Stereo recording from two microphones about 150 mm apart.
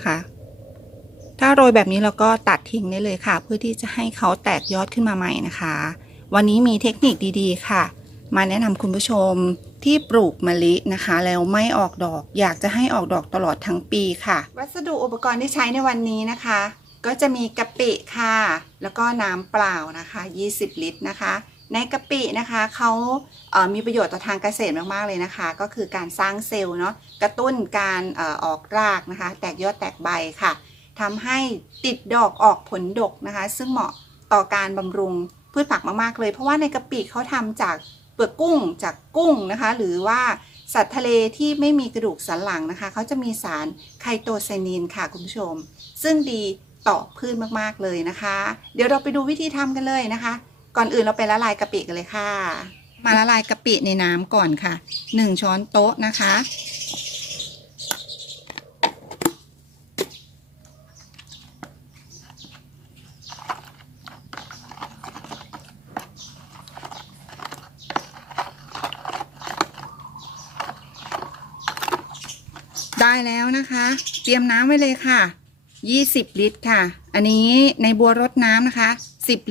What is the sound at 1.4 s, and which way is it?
Speech, centre (ahead or behind).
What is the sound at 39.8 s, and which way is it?
A woman's voice, centre (ahead or behind).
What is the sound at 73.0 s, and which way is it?
A woman's voice, 90° left.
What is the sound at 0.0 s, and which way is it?
Speech, 5° left (ahead or behind).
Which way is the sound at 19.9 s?
Centre (ahead or behind).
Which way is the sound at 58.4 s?
40° left (ahead or behind).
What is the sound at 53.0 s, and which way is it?
A woman's voice, 90° left.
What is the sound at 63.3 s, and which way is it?
Horse, centre (ahead or behind).